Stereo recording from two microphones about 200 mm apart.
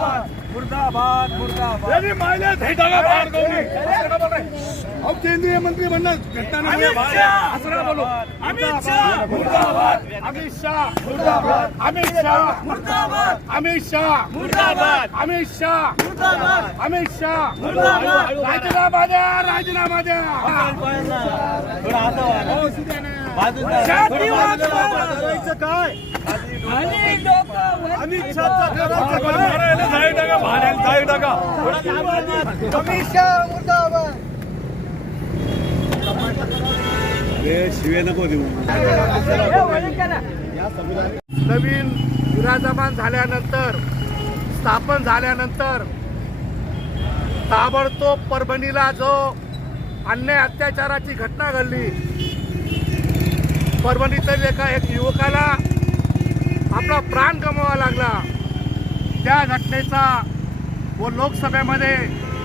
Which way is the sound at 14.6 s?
Centre (ahead or behind).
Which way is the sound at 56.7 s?
Centre (ahead or behind).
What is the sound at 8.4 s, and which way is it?
Speech, 10° left (ahead or behind).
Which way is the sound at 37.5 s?
50° right (ahead or behind).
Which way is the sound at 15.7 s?
20° right (ahead or behind).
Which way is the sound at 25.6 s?
15° right (ahead or behind).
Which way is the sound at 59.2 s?
5° right (ahead or behind).